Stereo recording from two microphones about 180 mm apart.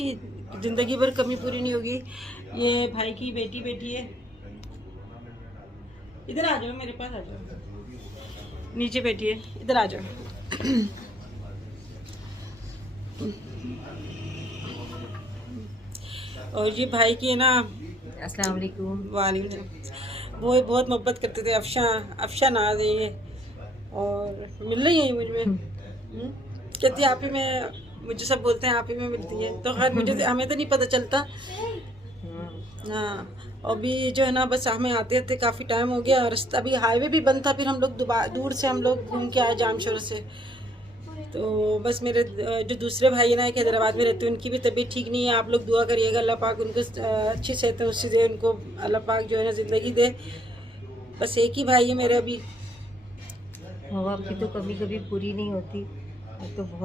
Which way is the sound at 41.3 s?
30° right (ahead or behind).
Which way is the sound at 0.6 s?
25° right (ahead or behind).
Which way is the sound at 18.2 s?
10° left (ahead or behind).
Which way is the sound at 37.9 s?
20° right (ahead or behind).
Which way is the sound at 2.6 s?
25° left (ahead or behind).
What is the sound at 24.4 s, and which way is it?
Speech, 25° right (ahead or behind).